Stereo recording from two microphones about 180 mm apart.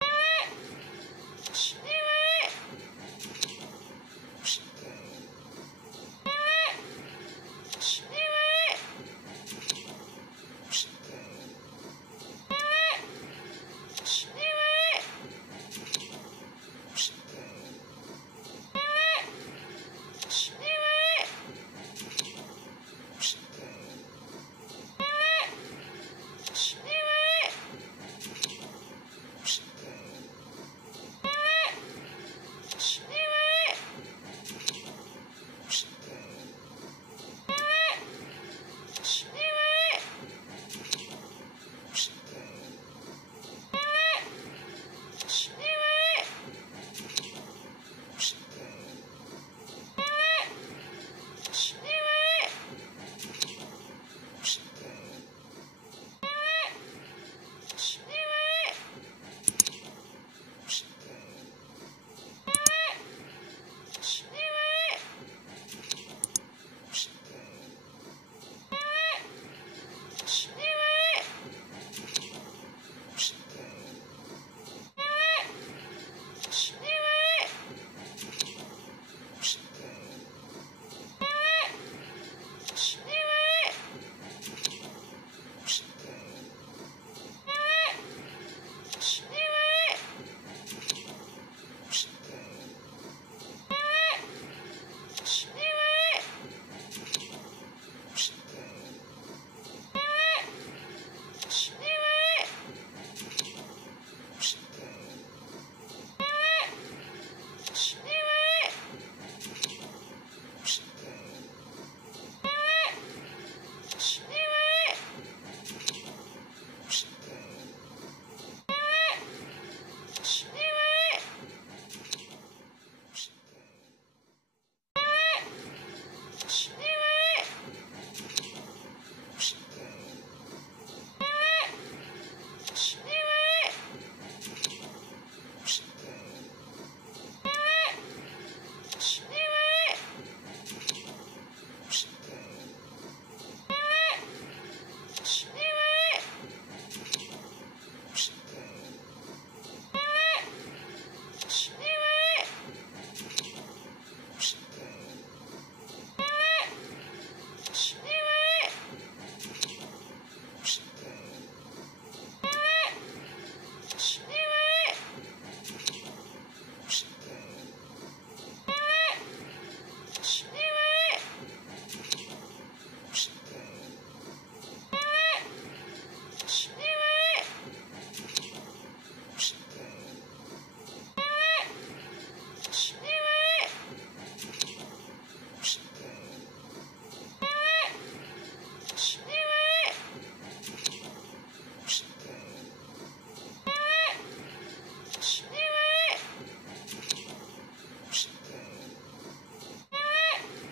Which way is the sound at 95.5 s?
45° left (ahead or behind).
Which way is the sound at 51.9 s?
45° left (ahead or behind).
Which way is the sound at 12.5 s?
45° left (ahead or behind).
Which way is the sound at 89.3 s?
45° left (ahead or behind).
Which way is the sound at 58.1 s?
45° left (ahead or behind).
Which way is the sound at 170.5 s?
45° left (ahead or behind).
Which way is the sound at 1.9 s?
45° left (ahead or behind).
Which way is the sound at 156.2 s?
45° left (ahead or behind).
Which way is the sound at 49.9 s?
35° left (ahead or behind).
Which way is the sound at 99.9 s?
40° left (ahead or behind).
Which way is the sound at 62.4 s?
40° left (ahead or behind).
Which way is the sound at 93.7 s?
40° left (ahead or behind).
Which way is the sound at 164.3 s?
45° left (ahead or behind).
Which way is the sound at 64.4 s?
45° left (ahead or behind).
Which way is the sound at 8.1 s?
45° left (ahead or behind).